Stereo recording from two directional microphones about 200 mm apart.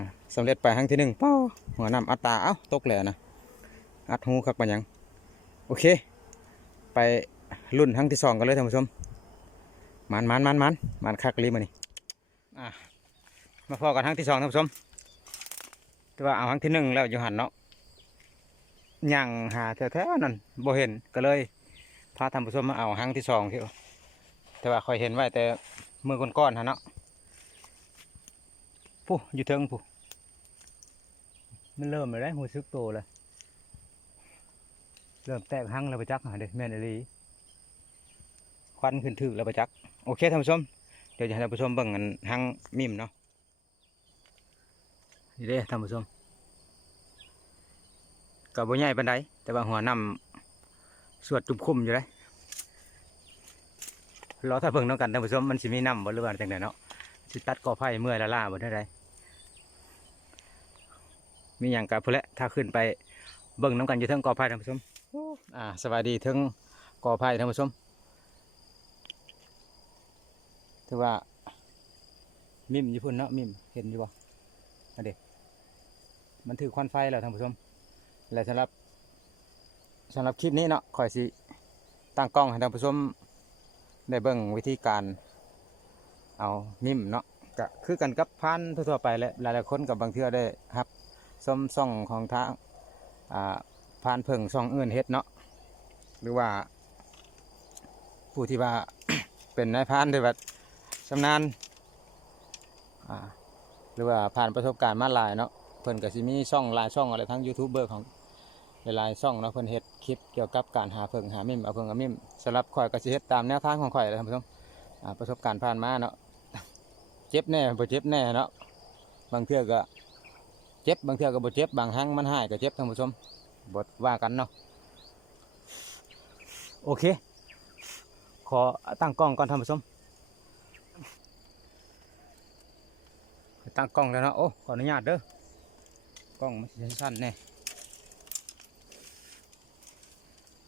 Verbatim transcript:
สำเร็จไปครั้งที่หนึ่งเป้าหัวน้ำอัตตาเอ้าตกแล้วนะอัดหูคักปัญญังโอเคไปรุ่นครั้งที่สองกันเลยท่านผู้ชมมันมันมันมันมันคักลีมานี่อ่ะมาพอกันครั้งที่สองท่านผู้ชมแต่ว่าเอาครั้งที่หนึ่งแล้วอยู่หันเนาะยังหาแถวๆนั่นบ่เห็นก็เลยพาท่านผู้ชมมาเอาครั้งที่สองที่แต่ว่าคอยเห็นไว้แต่มือก้อนๆฮะเนาะผู้อยู่เทิงผู้มันเริ่มเลยได้หูซึกโตเลยเริ่มแตกหั่งแล้วไปจักหาเด็กแม่นลีควันขึ้นถึกแล้วไปจักโอเคท่านผู้ชมเดี๋ยวจะให้ท่านผู้ชมเบิ่งกันหั่งมิมเนาะนี่เด้ท่านผู้ชมกับบ่ใหญ่ปานใดแต่ว่าหัวน้ำสวดจุ่มคุ้มอยู่เลยรอถ้าเบิ่งน้องกันท่านผู้ชมมันสิมีน้ำบ่หรือว่าจังไดเนาะสิตัดกอไผ่เมื่อยละล่าบ่ได้ไรมีอย่างกับเพื่อถ้าขึ้นไปเบิ่งน้ำกันอยู่ทั้งกอไผ่ท่านผู้ชมอ่าสวัสดีทั้งกอไผ่ท่านผู้ชมถือว่ามิมอยู่พุ่นเนาะมิมเห็นอยู่บ่อันเด็กมันถือควันไฟแล้วท่านผู้ชมและสำหรับสำหรับคลิปนี้เนาะคอยสิตั้งกล้องให้ท่านผู้ชมได้เบิ่งวิธีการเอามิมเนาะก็คือกันกับพันทั่วไปและหลายๆคนกับบางเทื่อได้ครับส้มซ่องของทางพานเพิ่งซ่องอื่นเฮ็ดเนาะหรือว่าผู้ที่ว่า เป็นนายพานได้แบบชำนาญหรือว่าผ่านประสบการณ์มาหลายเนาะเพิ่นก็สิมีช่องหลายช่องอะไรทั้งยูทูบเบอร์ของหลายๆช่องเนาะเพิ่นเฮ็ดคลิปเกี่ยวกับการหาเพิ่งหามิมเอาเพิ่งเอามิมสำหรับข่อยก็สิเฮ็ดตามแนวทางของข่อยเลยท่านผู้ชมประสบการณ์ผ่านมาเนาะเจ็บแน่บ่เจ็บแน่เนาะบางเทื่อก็เจ็บบางเทื่อก็บ่เจ็บบางครั้งมันหายก็เจ็บท่านผู้ชมบทว่ากันเนาะโอเคขอตั้งกล้องก่อนท่านผู้ชมตั้งกล้องแล้วเนาะโอ้ขออนุญาตเด้อกล้องมันสั้นแน่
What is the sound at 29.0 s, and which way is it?
Speech, centre (ahead or behind).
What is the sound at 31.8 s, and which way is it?
A man's voice, centre (ahead or behind).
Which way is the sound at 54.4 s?
15° left (ahead or behind).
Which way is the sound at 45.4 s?
5° left (ahead or behind).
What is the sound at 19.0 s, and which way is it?
Speech, 10° right (ahead or behind).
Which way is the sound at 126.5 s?
15° right (ahead or behind).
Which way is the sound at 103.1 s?
10° right (ahead or behind).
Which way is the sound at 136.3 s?
60° right (ahead or behind).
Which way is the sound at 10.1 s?
10° left (ahead or behind).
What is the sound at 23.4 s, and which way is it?
A man's voice, centre (ahead or behind).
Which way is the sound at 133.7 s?
55° right (ahead or behind).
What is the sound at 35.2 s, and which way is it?
A man's voice, 5° left (ahead or behind).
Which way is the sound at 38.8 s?
15° left (ahead or behind).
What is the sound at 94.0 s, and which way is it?
Speech, 10° right (ahead or behind).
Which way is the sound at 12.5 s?
5° right (ahead or behind).